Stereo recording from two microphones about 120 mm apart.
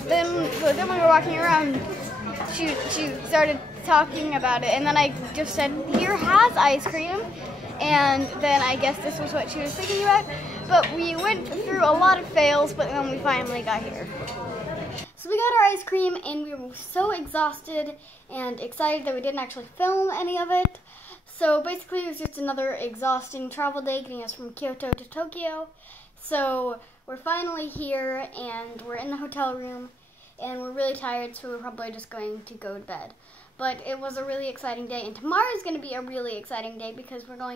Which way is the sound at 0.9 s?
Centre (ahead or behind).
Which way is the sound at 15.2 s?
20° left (ahead or behind).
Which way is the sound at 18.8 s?
15° left (ahead or behind).